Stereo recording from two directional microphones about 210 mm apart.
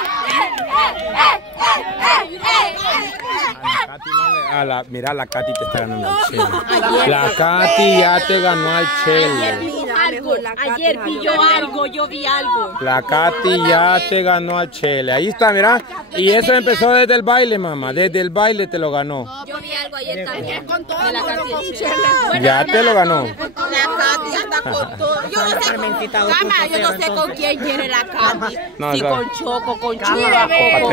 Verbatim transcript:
A la, mira, la Katy te está ganando al Chele. La Katy ya te ganó al Chele. Ayer vi yo algo, yo vi algo. La Katy ya te ganó al Chele. Ahí está, mira. Y eso empezó desde el baile, mamá. Desde el baile te lo ganó. Yo vi algo ayer también. Con todo la Katy. Ya te lo ganó. La Katy anda con todo. Yo no sé, Cama, yo no sé con quién quiere la Katy. Si con Choco, con Chuba.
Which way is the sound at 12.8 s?
20° left (ahead or behind).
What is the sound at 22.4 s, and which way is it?
A man's voice, 20° left (ahead or behind).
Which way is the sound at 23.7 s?
45° right (ahead or behind).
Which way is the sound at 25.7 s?
55° left (ahead or behind).